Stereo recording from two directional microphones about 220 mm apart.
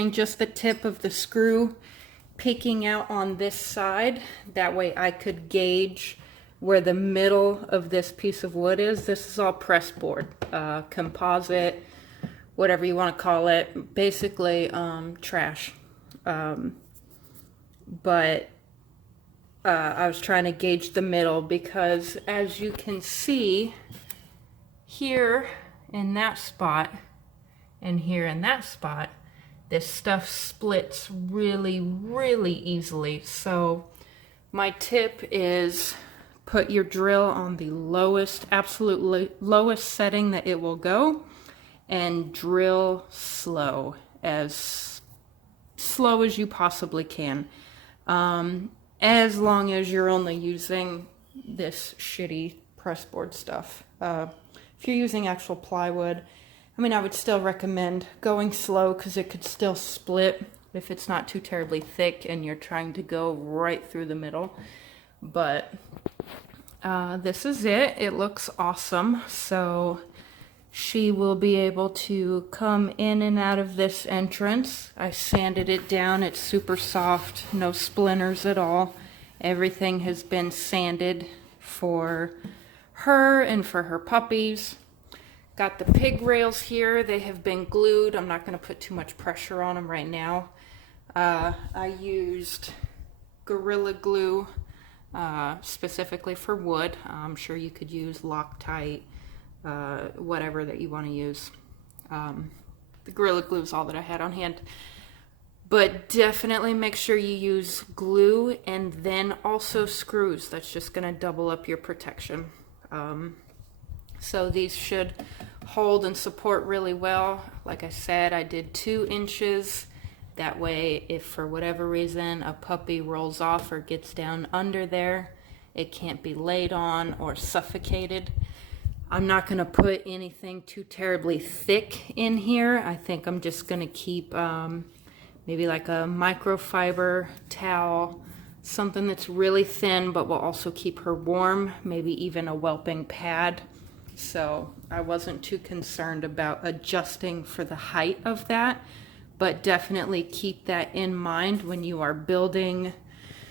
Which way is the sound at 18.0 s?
10° left (ahead or behind).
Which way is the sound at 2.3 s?
10° left (ahead or behind).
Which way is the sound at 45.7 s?
25° right (ahead or behind).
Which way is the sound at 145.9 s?
5° right (ahead or behind).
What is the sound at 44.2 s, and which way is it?
Speech, 15° right (ahead or behind).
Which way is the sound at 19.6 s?
10° left (ahead or behind).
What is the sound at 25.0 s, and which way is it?
Speech, centre (ahead or behind).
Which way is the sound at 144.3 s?
15° right (ahead or behind).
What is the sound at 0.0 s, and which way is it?
Speech, 5° right (ahead or behind).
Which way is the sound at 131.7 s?
5° right (ahead or behind).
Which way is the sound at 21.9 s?
Centre (ahead or behind).